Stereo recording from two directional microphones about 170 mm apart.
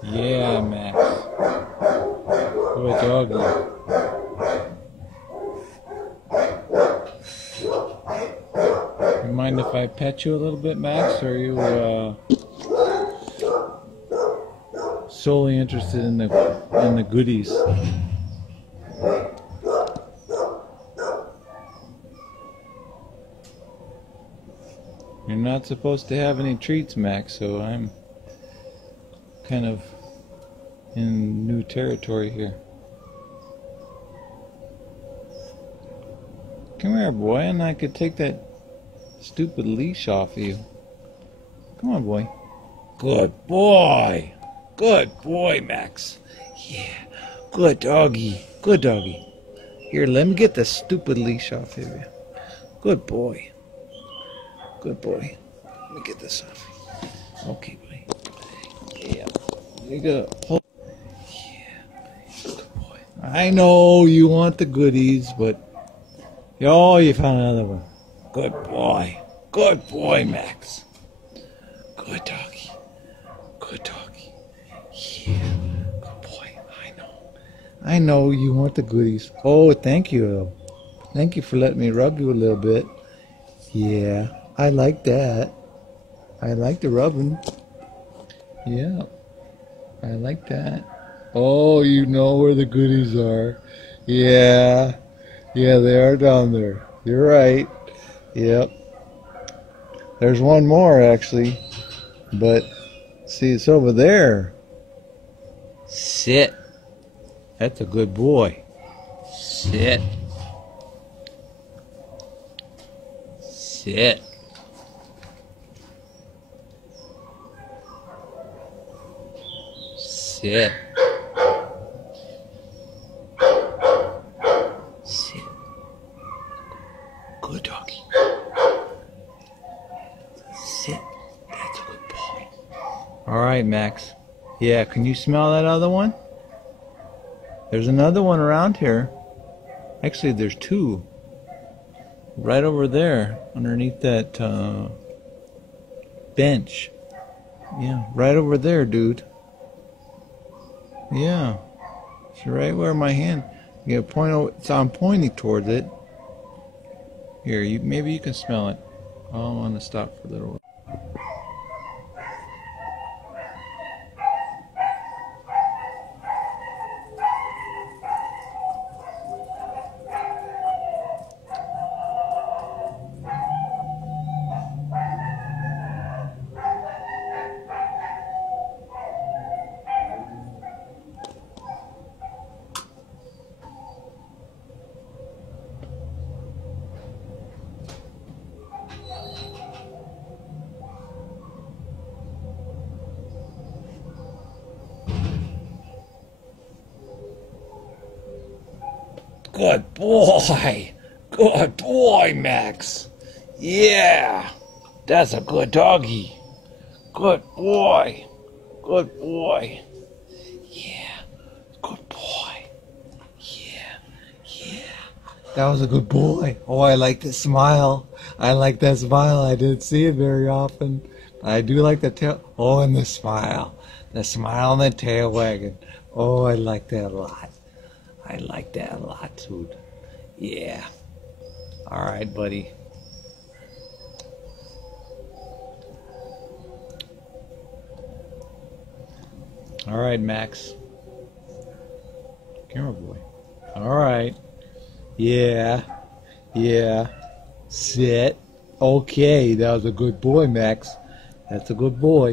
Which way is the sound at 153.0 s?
Centre (ahead or behind).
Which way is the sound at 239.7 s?
Centre (ahead or behind).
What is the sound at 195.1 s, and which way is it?
Music, centre (ahead or behind).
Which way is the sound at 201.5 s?
55° left (ahead or behind).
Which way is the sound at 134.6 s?
Centre (ahead or behind).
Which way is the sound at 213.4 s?
Centre (ahead or behind).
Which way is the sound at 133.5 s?
Centre (ahead or behind).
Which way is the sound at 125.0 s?
Centre (ahead or behind).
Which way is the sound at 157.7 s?
Centre (ahead or behind).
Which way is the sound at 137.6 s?
Centre (ahead or behind).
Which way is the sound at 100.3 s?
Centre (ahead or behind).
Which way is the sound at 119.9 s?
Centre (ahead or behind).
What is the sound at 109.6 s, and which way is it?
Speech, centre (ahead or behind).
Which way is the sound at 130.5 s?
Centre (ahead or behind).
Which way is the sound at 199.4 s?
Centre (ahead or behind).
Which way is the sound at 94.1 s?
Centre (ahead or behind).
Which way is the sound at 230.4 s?
Centre (ahead or behind).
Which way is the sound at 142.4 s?
Centre (ahead or behind).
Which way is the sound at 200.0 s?
Centre (ahead or behind).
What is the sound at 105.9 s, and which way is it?
Speech, centre (ahead or behind).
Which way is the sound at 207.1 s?
Centre (ahead or behind).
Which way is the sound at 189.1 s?
Centre (ahead or behind).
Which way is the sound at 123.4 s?
Centre (ahead or behind).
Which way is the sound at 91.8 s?
35° left (ahead or behind).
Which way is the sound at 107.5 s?
Centre (ahead or behind).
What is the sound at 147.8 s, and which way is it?
Speech, centre (ahead or behind).